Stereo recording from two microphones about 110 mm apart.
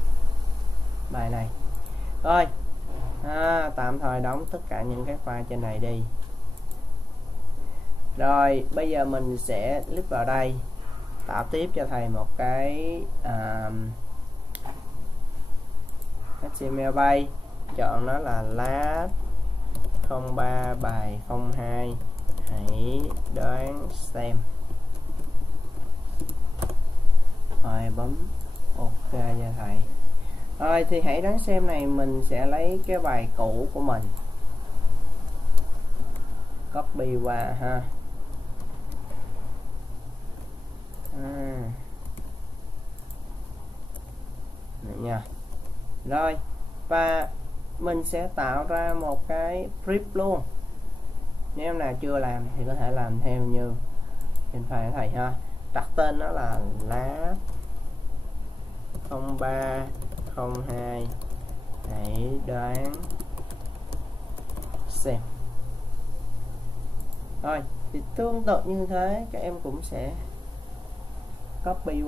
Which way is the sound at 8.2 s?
10° right (ahead or behind).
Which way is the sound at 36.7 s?
15° right (ahead or behind).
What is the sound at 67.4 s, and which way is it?
A woman's voice, 10° right (ahead or behind).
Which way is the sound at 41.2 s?
20° right (ahead or behind).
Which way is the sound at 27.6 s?
15° right (ahead or behind).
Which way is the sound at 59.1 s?
Centre (ahead or behind).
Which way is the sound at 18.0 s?
Centre (ahead or behind).